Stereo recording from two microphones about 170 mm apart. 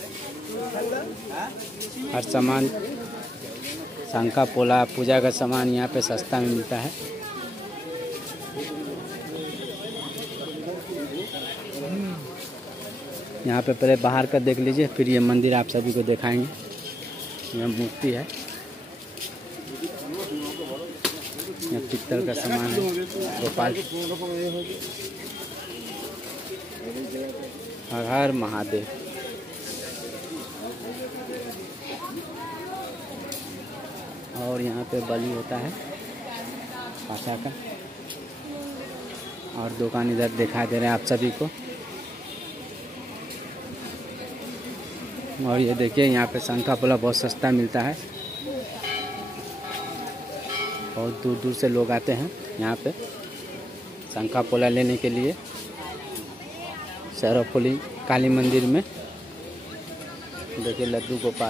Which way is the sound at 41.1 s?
15° right (ahead or behind).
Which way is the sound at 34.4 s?
5° right (ahead or behind).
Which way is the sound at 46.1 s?
15° right (ahead or behind).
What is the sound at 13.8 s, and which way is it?
Speech, 10° left (ahead or behind).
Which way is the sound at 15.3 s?
40° right (ahead or behind).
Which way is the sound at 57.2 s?
10° right (ahead or behind).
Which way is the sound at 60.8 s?
Centre (ahead or behind).